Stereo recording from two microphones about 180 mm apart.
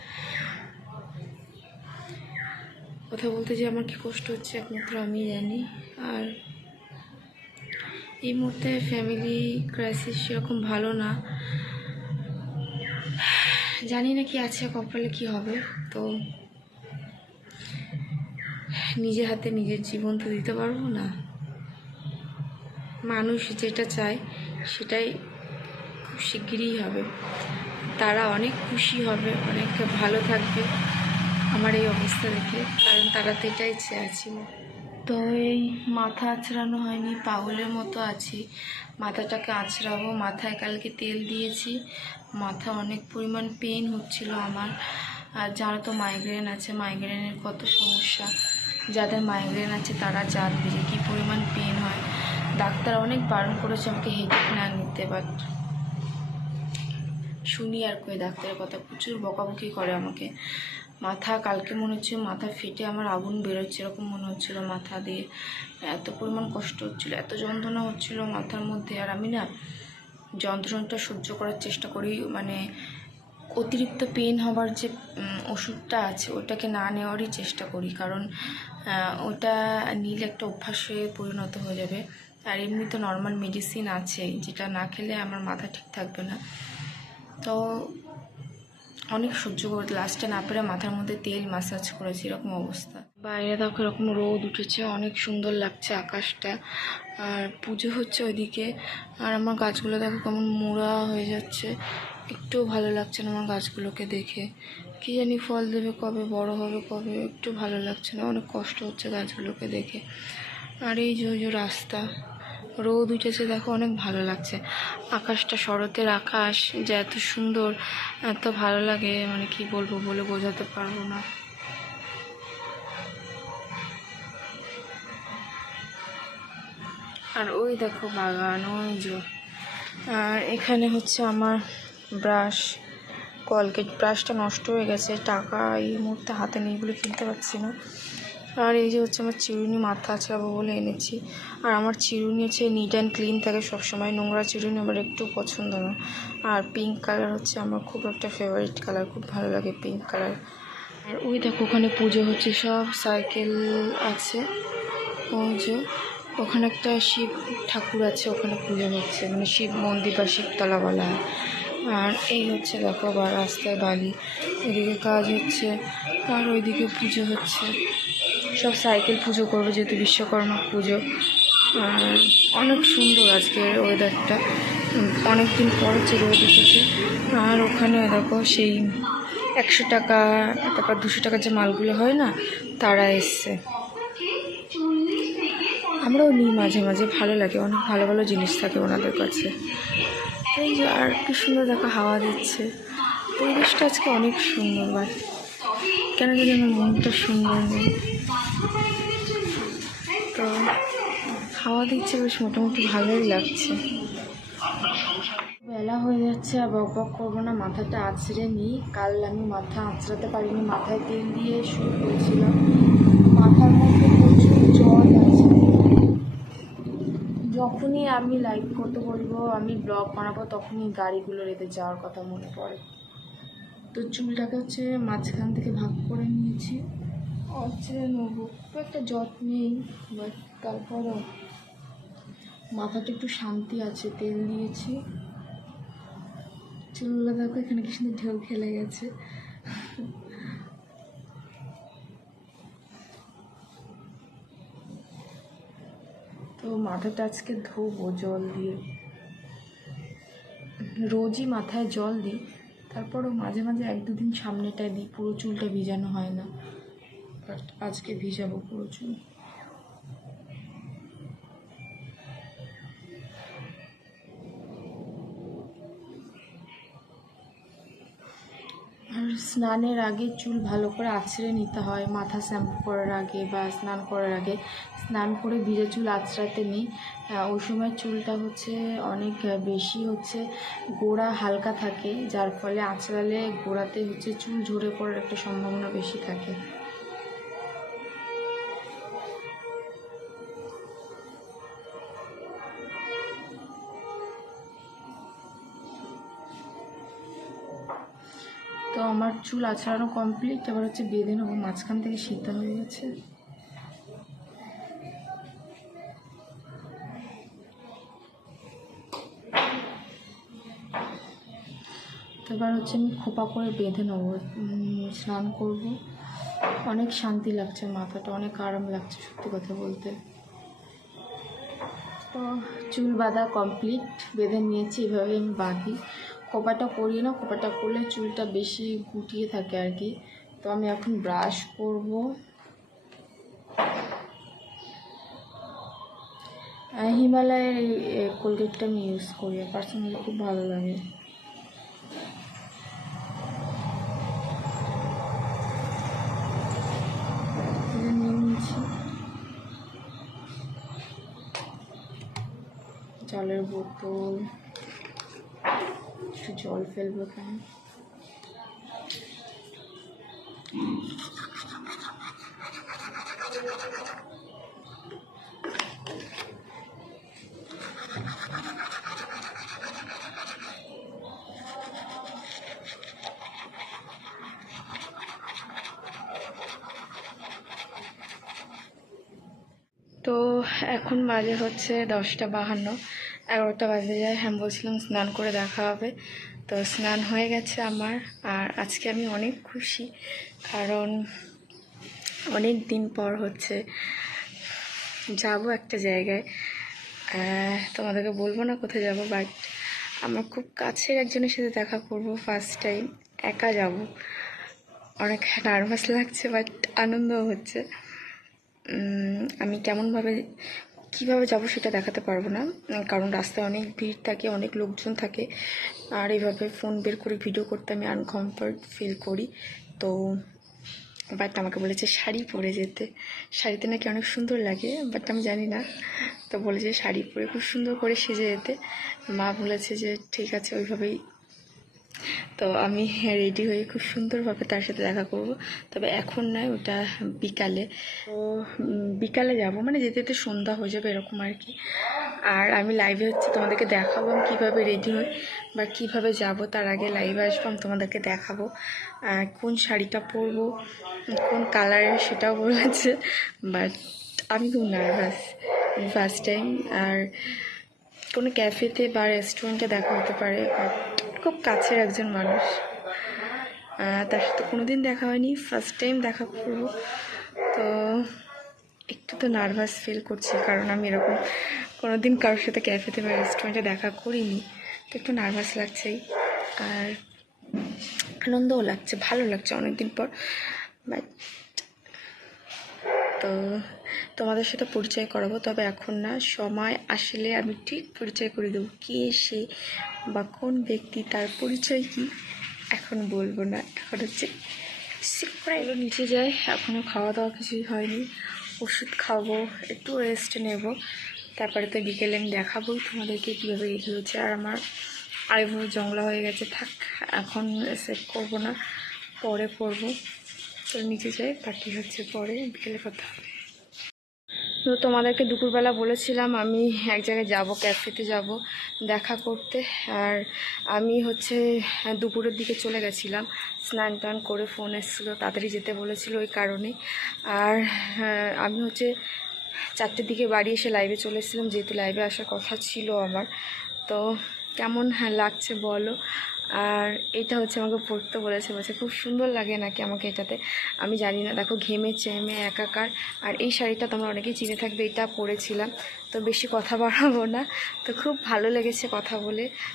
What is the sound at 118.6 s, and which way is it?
A woman's voice, 5° left (ahead or behind).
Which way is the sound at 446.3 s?
25° left (ahead or behind).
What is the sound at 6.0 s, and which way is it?
Speech, centre (ahead or behind).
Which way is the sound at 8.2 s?
Centre (ahead or behind).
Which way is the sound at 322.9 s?
Centre (ahead or behind).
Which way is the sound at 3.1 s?
Centre (ahead or behind).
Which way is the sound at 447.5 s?
25° left (ahead or behind).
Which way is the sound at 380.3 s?
5° right (ahead or behind).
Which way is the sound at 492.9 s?
5° left (ahead or behind).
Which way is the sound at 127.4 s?
Centre (ahead or behind).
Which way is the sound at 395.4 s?
15° left (ahead or behind).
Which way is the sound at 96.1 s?
Centre (ahead or behind).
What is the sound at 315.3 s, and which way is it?
A woman's voice, centre (ahead or behind).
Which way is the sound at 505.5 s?
5° right (ahead or behind).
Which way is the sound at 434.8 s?
15° right (ahead or behind).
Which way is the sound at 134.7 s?
5° right (ahead or behind).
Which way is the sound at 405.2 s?
10° left (ahead or behind).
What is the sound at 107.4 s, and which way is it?
A woman's voice, 5° right (ahead or behind).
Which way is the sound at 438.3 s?
20° left (ahead or behind).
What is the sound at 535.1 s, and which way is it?
Speech, 5° right (ahead or behind).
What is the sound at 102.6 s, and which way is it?
A woman's voice, 5° left (ahead or behind).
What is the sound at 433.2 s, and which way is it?
Speech, 15° right (ahead or behind).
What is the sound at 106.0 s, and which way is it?
Speech, 15° left (ahead or behind).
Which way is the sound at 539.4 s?
5° right (ahead or behind).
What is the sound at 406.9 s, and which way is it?
Speech, 10° left (ahead or behind).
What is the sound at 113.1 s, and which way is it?
A woman's voice, centre (ahead or behind).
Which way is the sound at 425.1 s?
Centre (ahead or behind).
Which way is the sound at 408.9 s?
5° left (ahead or behind).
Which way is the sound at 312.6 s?
Centre (ahead or behind).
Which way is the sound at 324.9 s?
Centre (ahead or behind).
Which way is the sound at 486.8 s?
10° right (ahead or behind).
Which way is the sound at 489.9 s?
15° left (ahead or behind).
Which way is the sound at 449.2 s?
10° left (ahead or behind).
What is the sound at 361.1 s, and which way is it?
Filing, centre (ahead or behind).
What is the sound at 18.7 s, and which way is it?
A woman's voice, centre (ahead or behind).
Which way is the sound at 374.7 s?
Centre (ahead or behind).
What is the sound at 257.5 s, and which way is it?
Speech, centre (ahead or behind).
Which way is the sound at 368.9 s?
Centre (ahead or behind).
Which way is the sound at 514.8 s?
Centre (ahead or behind).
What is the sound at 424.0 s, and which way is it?
A woman's voice, 15° left (ahead or behind).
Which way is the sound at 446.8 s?
5° right (ahead or behind).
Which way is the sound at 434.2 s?
10° left (ahead or behind).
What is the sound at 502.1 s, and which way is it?
Speech, centre (ahead or behind).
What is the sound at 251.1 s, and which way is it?
Speech, 10° right (ahead or behind).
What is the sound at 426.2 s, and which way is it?
A woman's voice, 10° left (ahead or behind).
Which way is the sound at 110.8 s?
Centre (ahead or behind).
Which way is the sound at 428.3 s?
15° right (ahead or behind).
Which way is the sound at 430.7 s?
15° left (ahead or behind).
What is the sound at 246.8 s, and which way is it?
Speech, 5° right (ahead or behind).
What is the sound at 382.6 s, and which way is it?
A woman's voice, 5° right (ahead or behind).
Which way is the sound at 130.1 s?
10° right (ahead or behind).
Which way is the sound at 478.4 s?
15° left (ahead or behind).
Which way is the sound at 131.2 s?
5° left (ahead or behind).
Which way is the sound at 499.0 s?
15° left (ahead or behind).